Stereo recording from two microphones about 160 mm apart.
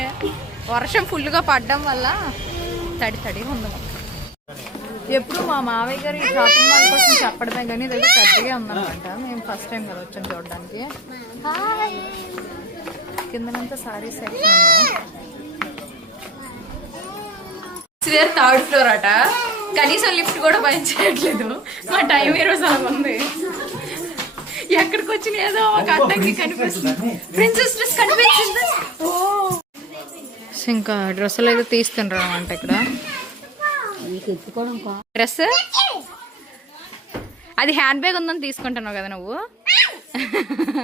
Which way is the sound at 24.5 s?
Centre (ahead or behind).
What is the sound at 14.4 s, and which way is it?
Speech, 65° right (ahead or behind).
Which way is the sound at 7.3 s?
10° left (ahead or behind).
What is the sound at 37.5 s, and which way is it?
A woman's voice, 10° left (ahead or behind).